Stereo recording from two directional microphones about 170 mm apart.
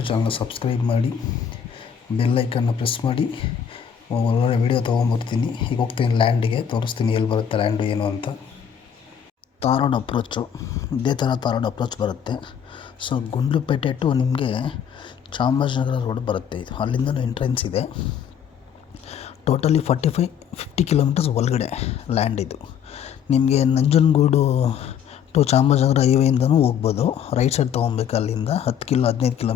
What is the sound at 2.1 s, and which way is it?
Speech, 35° left (ahead or behind).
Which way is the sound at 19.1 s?
40° left (ahead or behind).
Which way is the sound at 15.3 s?
30° left (ahead or behind).